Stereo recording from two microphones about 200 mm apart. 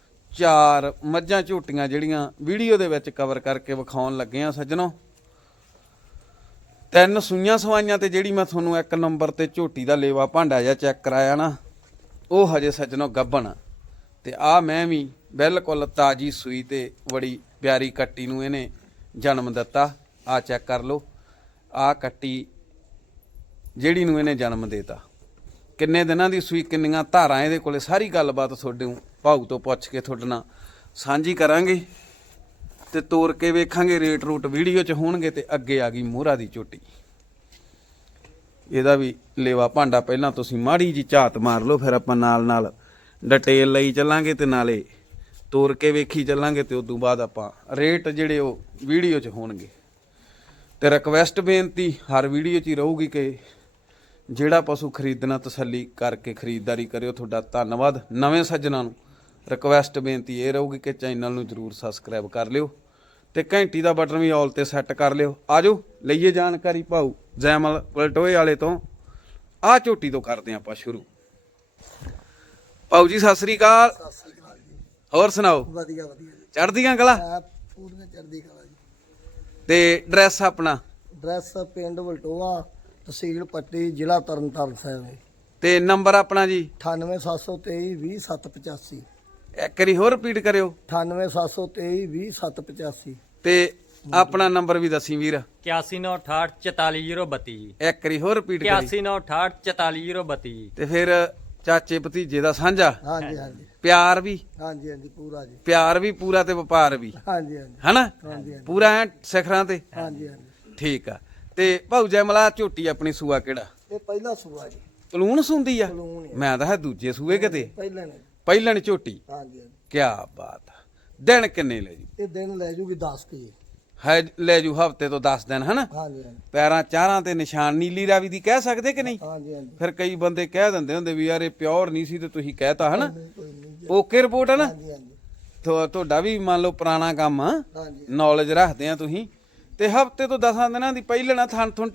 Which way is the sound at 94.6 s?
Centre (ahead or behind).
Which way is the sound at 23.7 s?
Centre (ahead or behind).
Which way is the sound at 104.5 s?
15° left (ahead or behind).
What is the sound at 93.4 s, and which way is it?
A man's voice, 5° right (ahead or behind).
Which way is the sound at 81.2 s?
15° left (ahead or behind).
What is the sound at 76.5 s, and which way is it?
A man's voice, centre (ahead or behind).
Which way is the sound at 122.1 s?
20° right (ahead or behind).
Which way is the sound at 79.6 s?
5° right (ahead or behind).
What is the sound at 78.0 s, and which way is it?
Speech, 15° left (ahead or behind).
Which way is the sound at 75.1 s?
Centre (ahead or behind).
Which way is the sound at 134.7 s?
20° right (ahead or behind).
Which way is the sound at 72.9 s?
Centre (ahead or behind).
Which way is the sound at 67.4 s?
5° right (ahead or behind).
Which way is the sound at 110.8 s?
5° right (ahead or behind).